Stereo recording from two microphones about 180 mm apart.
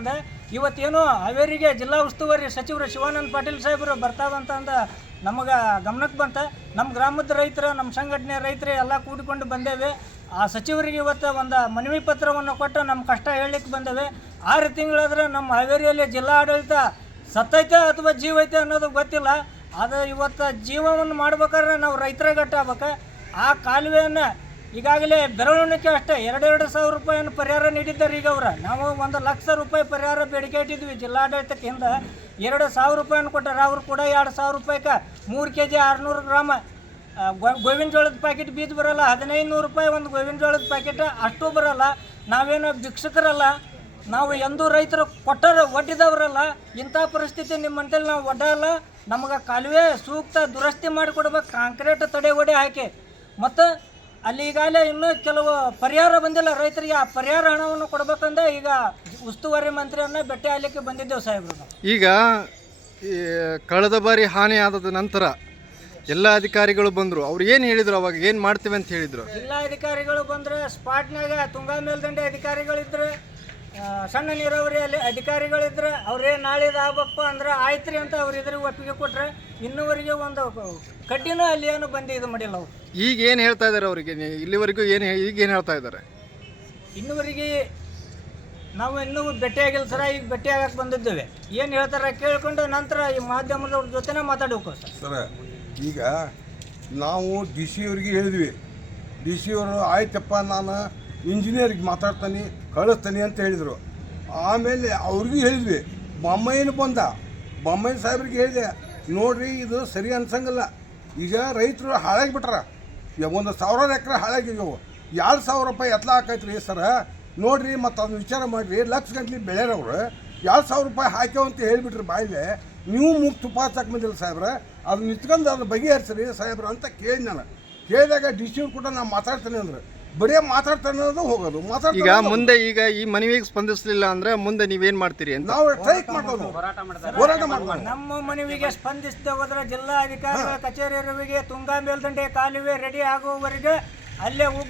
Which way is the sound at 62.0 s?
Centre (ahead or behind).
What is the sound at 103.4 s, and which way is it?
A man's voice, 15° right (ahead or behind).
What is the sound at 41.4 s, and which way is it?
A man's voice, 5° left (ahead or behind).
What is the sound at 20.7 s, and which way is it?
A man's voice, 10° left (ahead or behind).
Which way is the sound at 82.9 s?
5° left (ahead or behind).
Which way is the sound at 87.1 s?
5° left (ahead or behind).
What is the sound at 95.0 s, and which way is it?
A man's voice, 15° right (ahead or behind).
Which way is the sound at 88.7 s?
5° left (ahead or behind).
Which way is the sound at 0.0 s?
5° left (ahead or behind).